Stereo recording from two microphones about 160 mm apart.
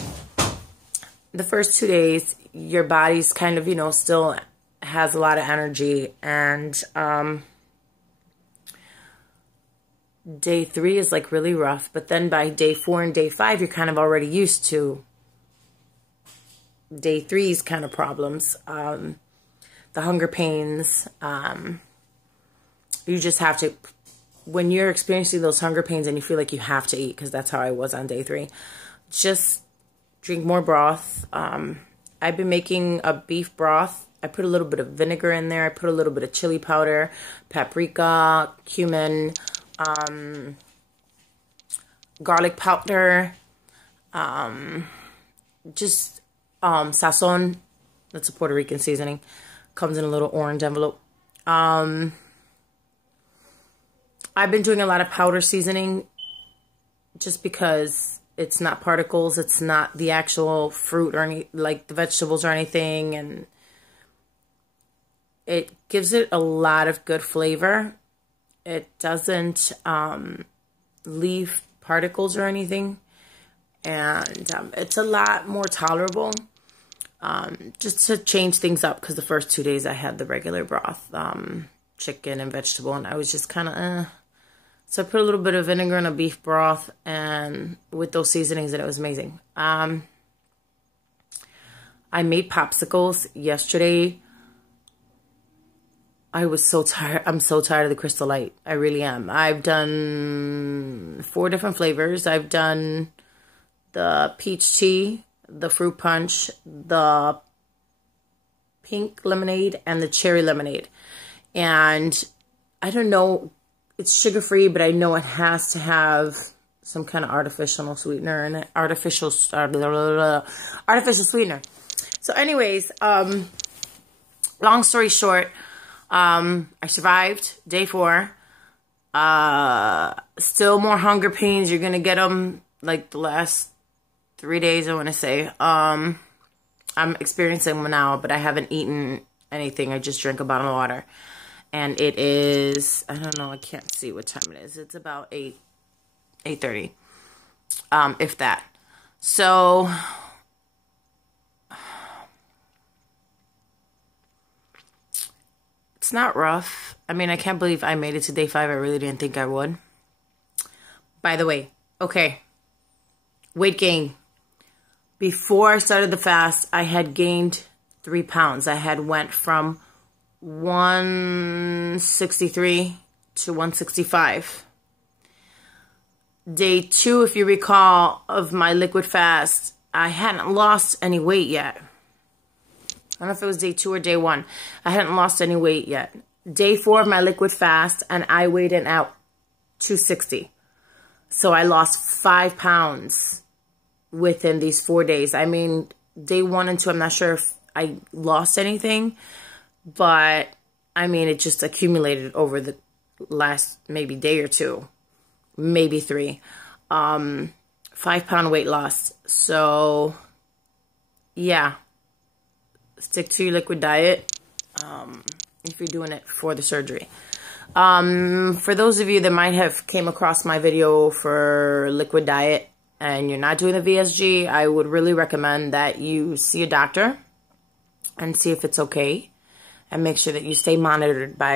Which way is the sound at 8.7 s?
10° right (ahead or behind).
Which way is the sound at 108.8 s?
15° right (ahead or behind).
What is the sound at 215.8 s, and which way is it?
A woman's voice, 10° right (ahead or behind).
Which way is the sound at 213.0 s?
10° right (ahead or behind).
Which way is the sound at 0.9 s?
10° right (ahead or behind).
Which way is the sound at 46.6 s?
15° right (ahead or behind).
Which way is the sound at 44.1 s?
5° right (ahead or behind).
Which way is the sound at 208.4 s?
10° right (ahead or behind).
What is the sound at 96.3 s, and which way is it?
A woman's voice, 15° right (ahead or behind).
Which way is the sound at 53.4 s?
20° right (ahead or behind).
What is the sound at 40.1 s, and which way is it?
Speech, 15° right (ahead or behind).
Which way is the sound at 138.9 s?
10° right (ahead or behind).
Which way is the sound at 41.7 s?
10° right (ahead or behind).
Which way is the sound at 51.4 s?
15° right (ahead or behind).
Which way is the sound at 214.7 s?
Centre (ahead or behind).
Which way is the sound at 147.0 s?
15° right (ahead or behind).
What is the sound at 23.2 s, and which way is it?
Speech, 10° right (ahead or behind).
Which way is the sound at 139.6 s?
Centre (ahead or behind).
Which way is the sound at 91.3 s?
10° right (ahead or behind).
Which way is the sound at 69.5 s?
10° right (ahead or behind).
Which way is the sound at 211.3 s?
10° right (ahead or behind).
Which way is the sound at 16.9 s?
5° right (ahead or behind).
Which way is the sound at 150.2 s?
15° right (ahead or behind).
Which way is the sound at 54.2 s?
10° right (ahead or behind).